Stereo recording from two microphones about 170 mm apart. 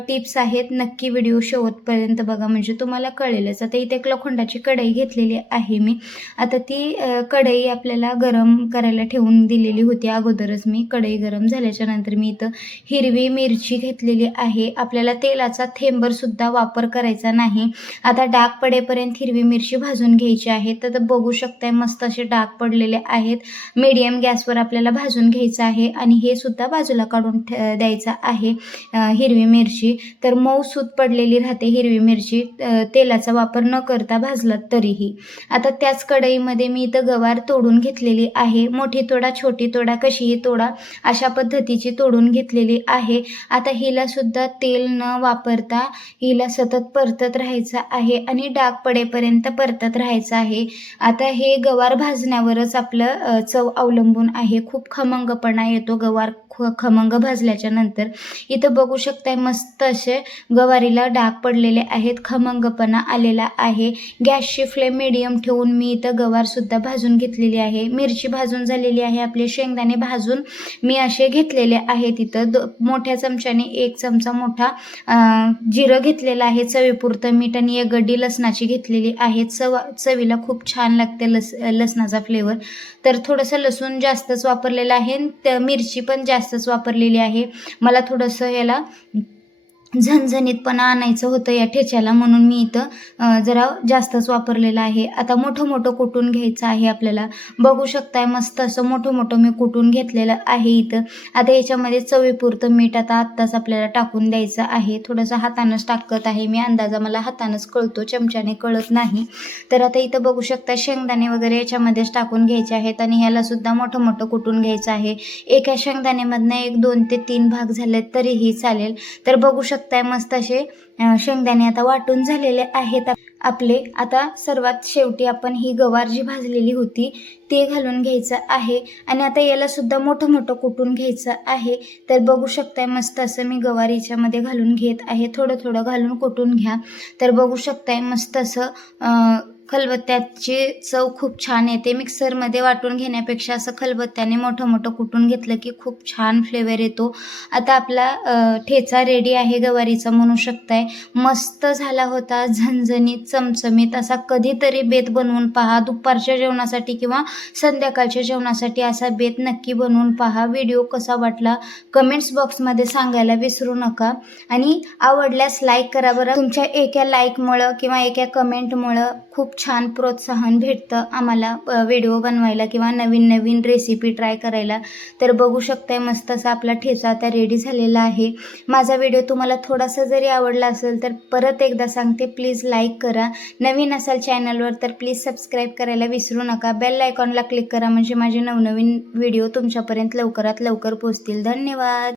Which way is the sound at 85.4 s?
Centre (ahead or behind).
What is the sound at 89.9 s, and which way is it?
A woman's voice, centre (ahead or behind).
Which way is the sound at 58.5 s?
5° left (ahead or behind).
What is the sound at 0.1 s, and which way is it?
Speech, 15° left (ahead or behind).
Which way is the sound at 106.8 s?
5° left (ahead or behind).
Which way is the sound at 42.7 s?
10° left (ahead or behind).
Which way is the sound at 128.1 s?
15° left (ahead or behind).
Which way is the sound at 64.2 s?
5° left (ahead or behind).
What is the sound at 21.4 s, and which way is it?
A woman's voice, 10° left (ahead or behind).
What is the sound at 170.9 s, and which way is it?
A woman's voice, 10° left (ahead or behind).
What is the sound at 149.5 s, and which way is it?
Speech, 5° left (ahead or behind).